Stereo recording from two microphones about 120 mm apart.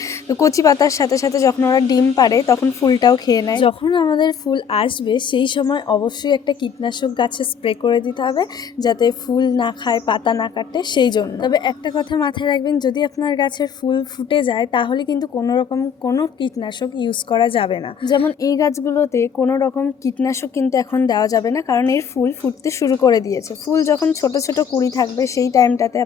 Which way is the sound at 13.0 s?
40° left (ahead or behind).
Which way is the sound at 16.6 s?
40° left (ahead or behind).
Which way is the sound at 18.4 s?
30° left (ahead or behind).